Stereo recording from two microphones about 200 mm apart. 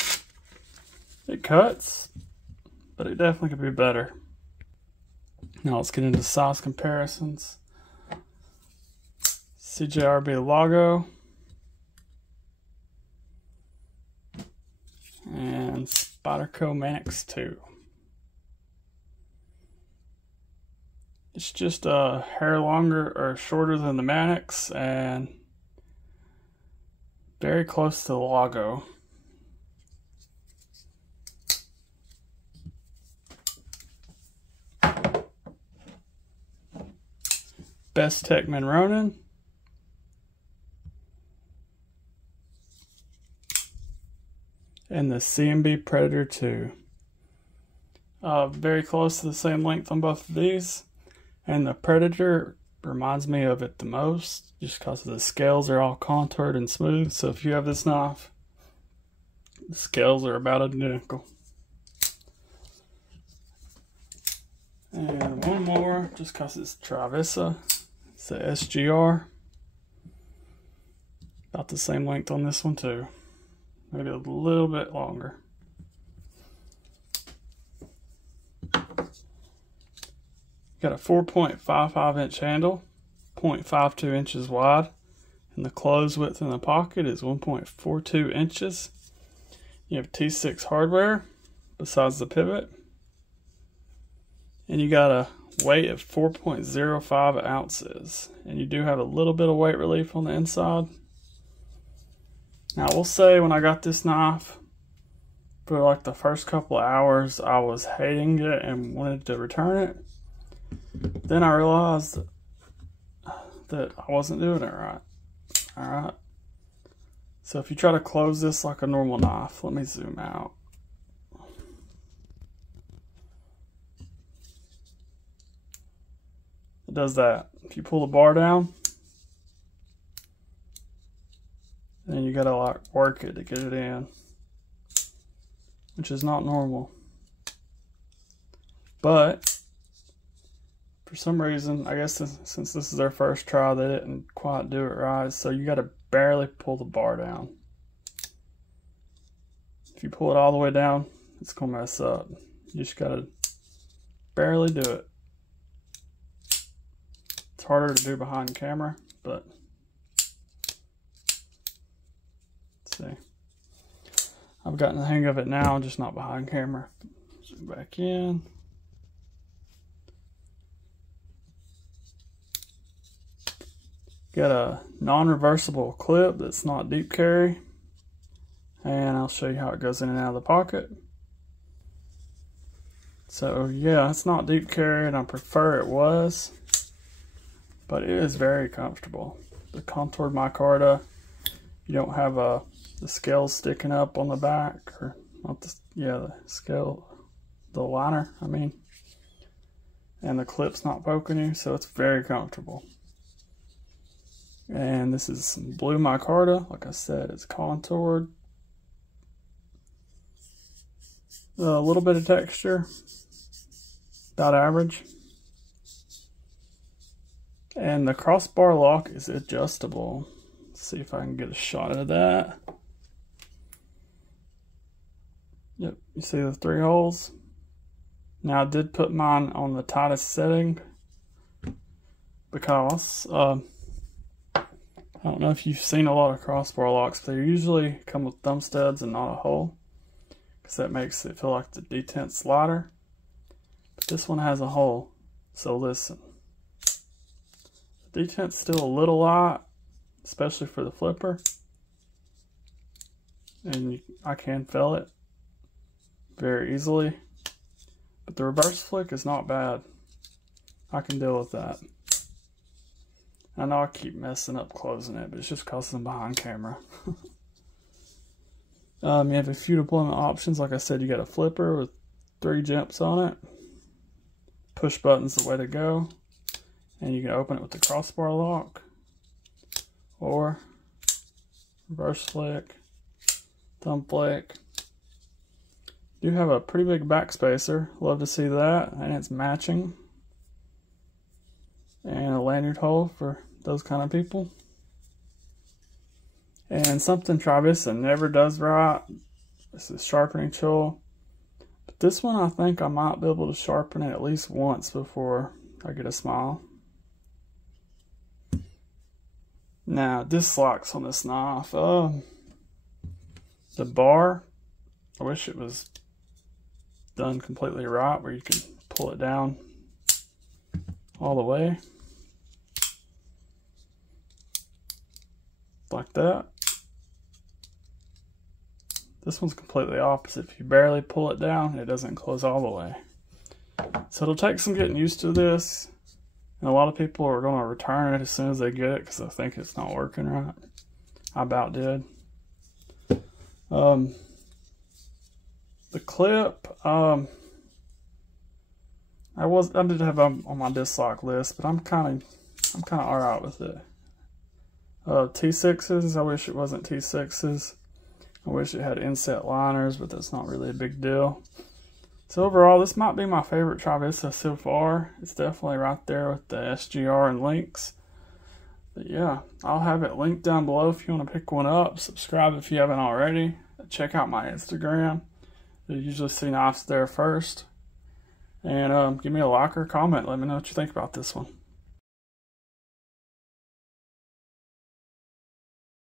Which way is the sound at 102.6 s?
20° left (ahead or behind).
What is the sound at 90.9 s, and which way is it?
Speech, 5° left (ahead or behind).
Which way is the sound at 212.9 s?
10° right (ahead or behind).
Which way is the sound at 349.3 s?
10° left (ahead or behind).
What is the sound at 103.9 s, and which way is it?
Speech, 10° left (ahead or behind).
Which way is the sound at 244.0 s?
10° left (ahead or behind).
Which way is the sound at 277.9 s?
10° left (ahead or behind).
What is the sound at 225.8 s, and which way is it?
Speech, 10° left (ahead or behind).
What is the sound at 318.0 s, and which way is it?
Speech, centre (ahead or behind).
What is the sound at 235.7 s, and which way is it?
Speech, 10° right (ahead or behind).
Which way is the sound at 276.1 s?
5° left (ahead or behind).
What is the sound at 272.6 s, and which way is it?
Speech, 15° left (ahead or behind).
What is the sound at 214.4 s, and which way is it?
Speech, 10° left (ahead or behind).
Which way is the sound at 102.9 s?
Centre (ahead or behind).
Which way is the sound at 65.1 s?
50° right (ahead or behind).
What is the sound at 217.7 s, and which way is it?
Speech, 10° left (ahead or behind).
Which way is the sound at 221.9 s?
25° right (ahead or behind).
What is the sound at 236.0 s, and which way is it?
Speech, 10° left (ahead or behind).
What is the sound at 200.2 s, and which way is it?
Speech, 15° left (ahead or behind).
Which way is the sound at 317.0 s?
5° left (ahead or behind).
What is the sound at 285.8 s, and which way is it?
Speech, 15° left (ahead or behind).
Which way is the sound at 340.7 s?
5° left (ahead or behind).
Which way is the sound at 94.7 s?
Centre (ahead or behind).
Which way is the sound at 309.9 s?
Centre (ahead or behind).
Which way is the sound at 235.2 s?
35° right (ahead or behind).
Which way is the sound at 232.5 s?
10° left (ahead or behind).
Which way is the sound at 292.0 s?
20° left (ahead or behind).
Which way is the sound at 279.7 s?
10° left (ahead or behind).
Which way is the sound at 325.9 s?
10° left (ahead or behind).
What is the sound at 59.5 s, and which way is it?
Speech, 10° right (ahead or behind).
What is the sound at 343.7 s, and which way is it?
Speech, 30° left (ahead or behind).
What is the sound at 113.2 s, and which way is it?
Dog, 5° left (ahead or behind).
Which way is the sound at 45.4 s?
10° left (ahead or behind).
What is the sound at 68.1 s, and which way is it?
Speech, centre (ahead or behind).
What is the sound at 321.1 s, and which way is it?
Speech, 10° right (ahead or behind).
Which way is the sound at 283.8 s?
15° left (ahead or behind).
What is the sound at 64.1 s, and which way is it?
Scissors, 45° left (ahead or behind).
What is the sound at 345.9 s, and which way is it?
Speech, 15° left (ahead or behind).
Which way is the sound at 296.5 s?
10° left (ahead or behind).